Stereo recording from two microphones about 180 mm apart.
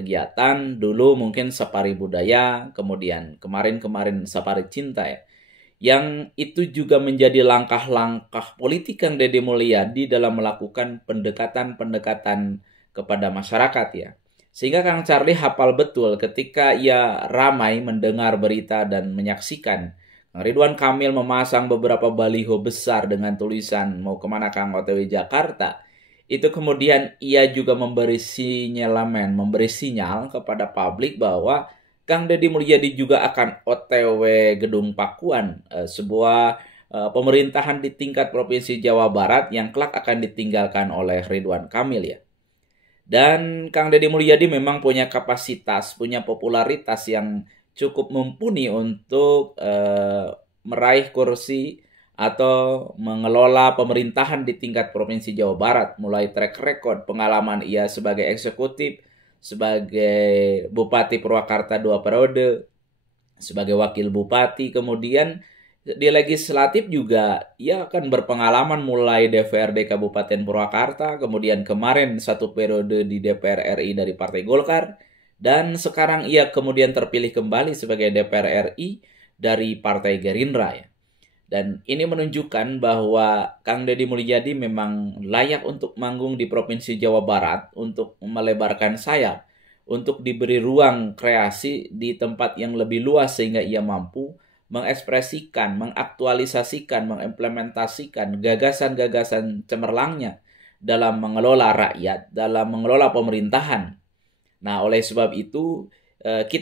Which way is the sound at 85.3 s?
30° right (ahead or behind).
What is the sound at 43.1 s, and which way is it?
Speech, 30° right (ahead or behind).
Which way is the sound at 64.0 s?
30° right (ahead or behind).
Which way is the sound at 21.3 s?
30° right (ahead or behind).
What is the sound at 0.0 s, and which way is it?
Speech, 30° right (ahead or behind).